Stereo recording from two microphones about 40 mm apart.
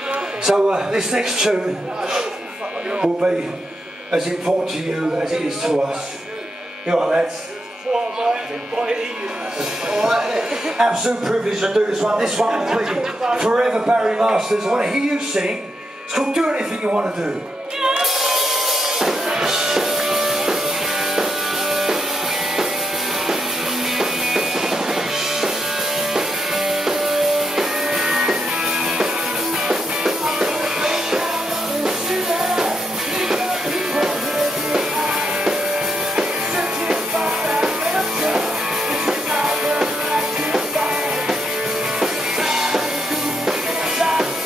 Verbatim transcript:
So uh, this next tune will be as important to you as it is to us. You are, lads. Absolute privilege to do this one. This one will be forever Barry Masters. I want to hear you sing. It's called Do Anything You Want to Do.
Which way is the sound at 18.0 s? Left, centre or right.
Centre.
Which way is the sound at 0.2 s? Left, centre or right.
Centre.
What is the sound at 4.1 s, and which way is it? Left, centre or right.
Speech, centre.